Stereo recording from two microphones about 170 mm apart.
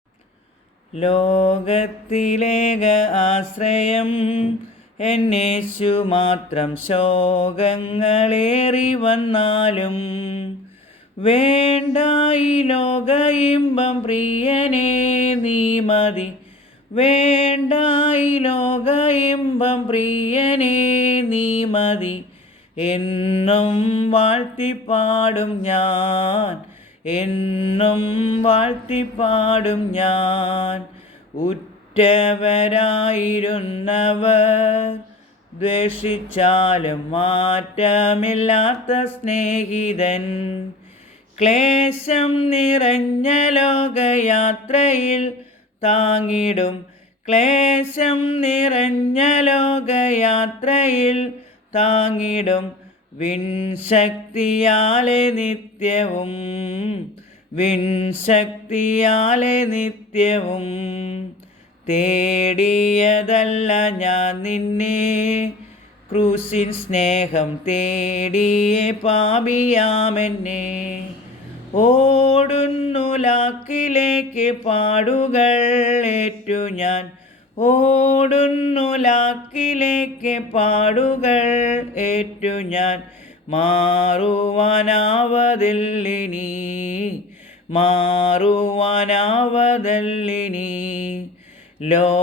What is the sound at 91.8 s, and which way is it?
Mantra, 35° left (ahead or behind).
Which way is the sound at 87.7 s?
35° left (ahead or behind).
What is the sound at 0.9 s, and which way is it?
Mantra, 35° left (ahead or behind).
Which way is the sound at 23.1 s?
30° left (ahead or behind).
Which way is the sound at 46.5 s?
35° left (ahead or behind).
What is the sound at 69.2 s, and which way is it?
Mantra, 40° left (ahead or behind).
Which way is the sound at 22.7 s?
35° left (ahead or behind).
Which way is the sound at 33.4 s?
35° left (ahead or behind).